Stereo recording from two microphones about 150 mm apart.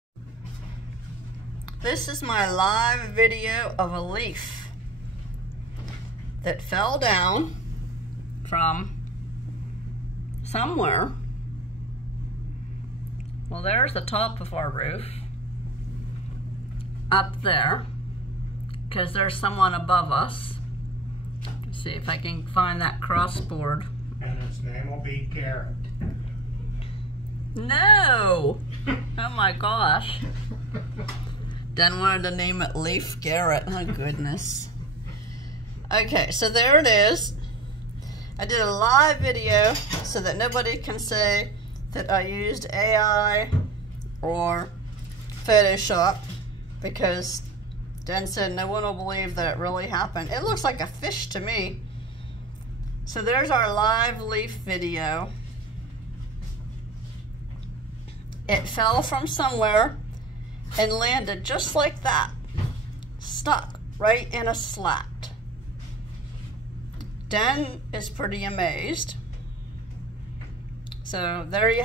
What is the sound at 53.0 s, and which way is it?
Speech, 25° left (ahead or behind).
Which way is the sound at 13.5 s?
40° left (ahead or behind).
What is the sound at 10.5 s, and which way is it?
Speech, 50° left (ahead or behind).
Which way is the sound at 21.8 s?
35° left (ahead or behind).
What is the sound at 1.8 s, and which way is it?
Speech, 30° left (ahead or behind).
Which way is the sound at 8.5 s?
50° left (ahead or behind).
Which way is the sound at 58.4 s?
30° left (ahead or behind).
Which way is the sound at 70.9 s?
30° left (ahead or behind).